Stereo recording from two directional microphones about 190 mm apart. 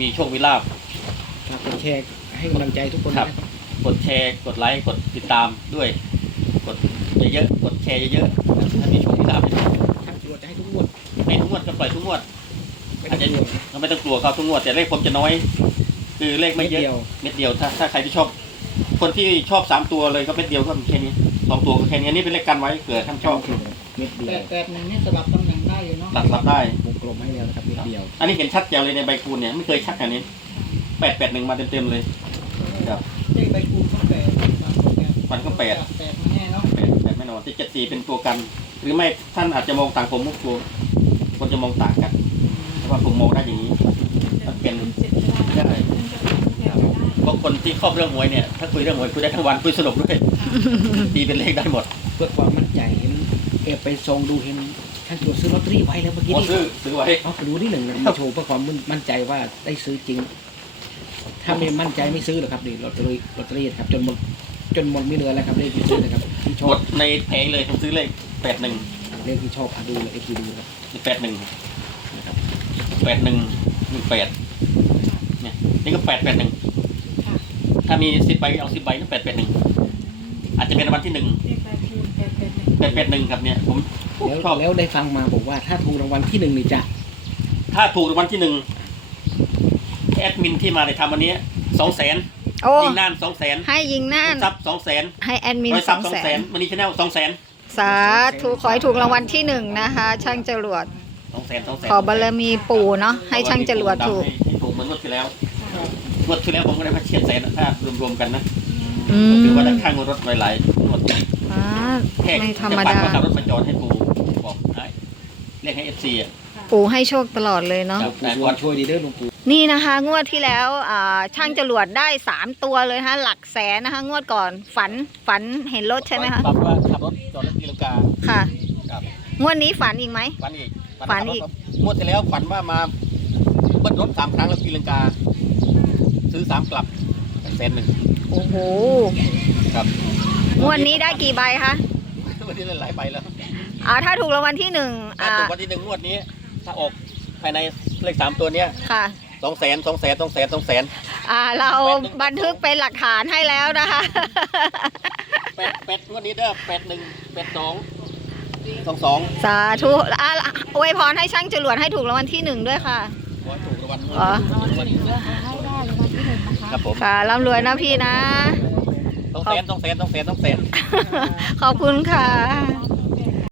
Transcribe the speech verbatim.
มีโชคมีลาภฝากกดแชร์ให้กำลังใจทุกคนนะครับกดแชร์กดไลค์กดติดตามด้วยกดเยอะๆกดแชร์เยอะๆถ้ามีโชคมีลาภถ้าตรวจจะให้ทุกงวดให้ทุกงวดก็ปล่อยทุกงวดอาจจะเราไม่ต้องกลัวครับทุกงวดแต่เลขผมจะน้อยคือเลขไม่เยอะเม็ดเดียวถ้าถ้าใครที่ชอบคนที่ชอบสามตัวเลยก็เม็ดเดียวก็แค่นี้สองตัวก็แค่นี้นี่เป็นเลขกันไว้เผื่อท่านชอบเม็ดเดียวแต่แต่หนึ่งนี่สลับตำแหน่งได้อยู่เนาะสลับได้วงกลมให้แล้วนะครับเม็ดเดียวอันนี้เห็นชัดแจ๋วเลยในใบคูณเนี่ยไม่เคยชัดอย่างนี้แปดแปดหนึ่งมาเต็มๆเลยครับเลขใบคูณก็แปดมันก็แปดแปดแน่เนาะแปดแปดไม่นอนที่เจ็ดสี่เป็นตัวกันหรือไม่ท่านอาจจะมองต่างผมมุกตัวคนจะมองต่างกันแต่ว่าผมมองได้อย่างนี้มันเป็นได้บางคนที่ครอบเรื่องหวยเนี่ยถ้าคุยเรื่องหวยคุยได้ทั้งวันคุยสนุกด้วยตีเป็นเลขได้หมดเพื่อความมั่นใจเห็นเอฟไปซองดูเห็นท่านตรวจซื้อลอตเตอรี่ไว้แล้วเมื่อกี้นี่ซื้อซื้อไว้เอาไปดูที่หนึ่งมาโชว์เพื่อความมั่นใจว่าได้ซื้อจริงถ้าไม่มั่นใจไม่ซื้อหรอกครับนี่ลอตเตอรี่ลอตเตอรี่ครับจนหมดจนหมดไม่เหลือแล้วครับเลขที่ซื้อนะครับที่ชอบหมดในแผงเลยผมซื้อเลขแปดหนึ่งเลขที่ชอบอ่ะดูเลยเอฟซีดูครับแปดหนึ่งนะครับแปดหนึ่งหนึ่งแปดเนี่ยนี่ก็แปดแปดหนึ่งถ้ามีสิบใบเอาสิบใบนั่นแปดแปดหนึ่งอาจจะเป็นรางวัลที่หนึ่งแปดแปดหนึ่งครับเนี่ยผมชอบแล้วได้ฟังมาบอกว่าถ้าถูกรางวัลที่หนึ่งนี่จะถ้าถูกรางวัลที่หนึ่งแอดมินที่มาในทำวันนี้สองแสนยิงน่านสองแสนให้ยิงน่านซับสองแสนให้แอดมินสองแสนวันนี้ชาแนลสองแสนสาธุขอให้ถูกรางวัลที่หนึ่งนะคะช่างจรวดสองแสนสองแสนขอบารมีปู่เนาะให้ช่างจรวดถูกถูกเหมือนงวดที่แล้วงวดที่แล้วผมก็ได้พัดเฉียดแสนถ้ารวมๆกันนะถือว่าได้ข้างรถหลายๆงวดแค่ไม่ธรรมดาขับรถมาจอดให้ปู่บอกเรียกให้เอฟซีอ่ะปู่ให้โชคตลอดเลยเนาะปู่ช่วยดีเด้อหลวงปู่นี่นะคะงวดที่แล้วช่างจรวดได้สามตัวเลยฮะหลักแสนนะคะงวดก่อนฝันฝันเห็นรถใช่ไหมคะฝันว่าขับรถจอดรถตีลังกาค่ะงวดนี้ฝันอีกไหมฝันอีกฝันอีกงวดที่แล้วฝันว่ามาเบิ้ลรถสามครั้งแล้วตีลังกาซื้อสามกลับแสนหนึ่งโอ้โหครับงวดนี้ได้กี่ใบคะวันนี้หลายใบแล้วอ่าถ้าถูกรางวัลที่หนึ่งถ้าถูกรางวัลที่หนึ่งงวดนี้ถ้าออกภายในเลขสามตัวเนี้ยค่ะสองแสนสองแสนสองแสนสองแสนอ่าเราบันทึกเป็นหลักฐานให้แล้วนะคะแปดแปดงวดนี้เด้อแปดหนึ่งแปดสองสองสองสาธุอ่าอวยพรให้ช่างจรวดให้ถูกรางวัลที่หนึ่งด้วยค่ะขอถูกรางวัลอ๋อครับผมค่ะร่ำรวยนะพี่นะสองแสนสองแสนสองแสนสองแสนขอบคุณค่ะ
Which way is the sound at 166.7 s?
5° left (ahead or behind).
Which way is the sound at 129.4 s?
15° left (ahead or behind).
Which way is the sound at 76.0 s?
5° left (ahead or behind).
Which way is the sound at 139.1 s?
55° left (ahead or behind).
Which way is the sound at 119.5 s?
5° left (ahead or behind).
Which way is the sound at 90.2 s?
10° left (ahead or behind).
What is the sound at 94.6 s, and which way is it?
Speech, 15° left (ahead or behind).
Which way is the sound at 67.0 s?
10° left (ahead or behind).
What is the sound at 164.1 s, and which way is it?
A woman's voice, 5° right (ahead or behind).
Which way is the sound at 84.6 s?
55° left (ahead or behind).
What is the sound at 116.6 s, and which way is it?
Speech, centre (ahead or behind).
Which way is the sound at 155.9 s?
20° left (ahead or behind).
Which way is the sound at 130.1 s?
15° left (ahead or behind).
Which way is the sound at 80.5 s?
10° left (ahead or behind).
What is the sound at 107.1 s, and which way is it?
Speech, 15° left (ahead or behind).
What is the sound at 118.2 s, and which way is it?
Speech, 60° left (ahead or behind).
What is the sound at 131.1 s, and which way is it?
Speech, 10° left (ahead or behind).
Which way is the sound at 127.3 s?
15° left (ahead or behind).